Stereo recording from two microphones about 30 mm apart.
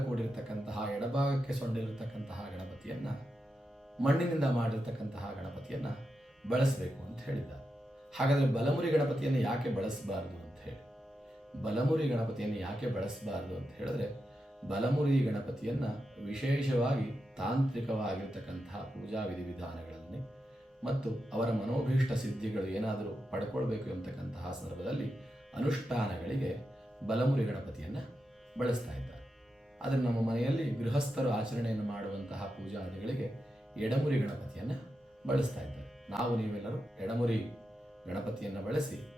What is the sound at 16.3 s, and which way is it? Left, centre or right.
Speech, right.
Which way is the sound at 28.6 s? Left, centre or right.
Centre.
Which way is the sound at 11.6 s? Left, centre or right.
Centre.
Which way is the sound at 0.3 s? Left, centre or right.
Centre.